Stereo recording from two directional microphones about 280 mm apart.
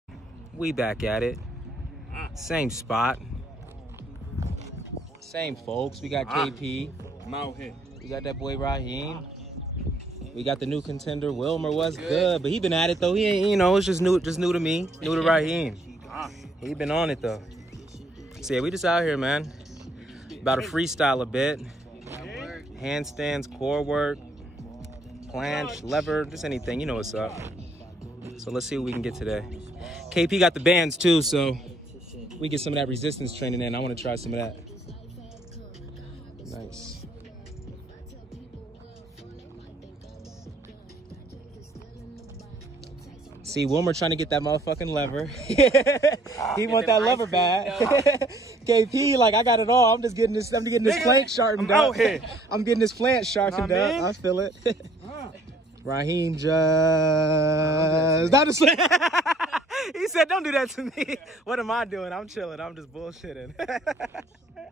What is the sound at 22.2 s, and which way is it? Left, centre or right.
Speech, centre.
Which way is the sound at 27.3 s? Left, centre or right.
Centre.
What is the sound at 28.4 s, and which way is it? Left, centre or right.
Speech, centre.